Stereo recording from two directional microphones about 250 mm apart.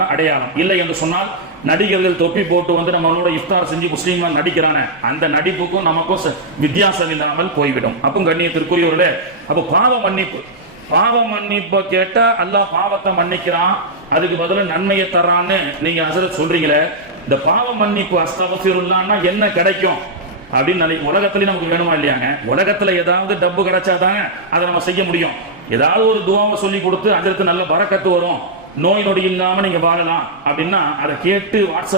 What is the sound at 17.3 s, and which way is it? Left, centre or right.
A man's voice, right.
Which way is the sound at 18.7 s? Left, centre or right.
Right.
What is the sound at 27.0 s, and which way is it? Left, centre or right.
A man's voice, right.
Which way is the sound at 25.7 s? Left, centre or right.
Right.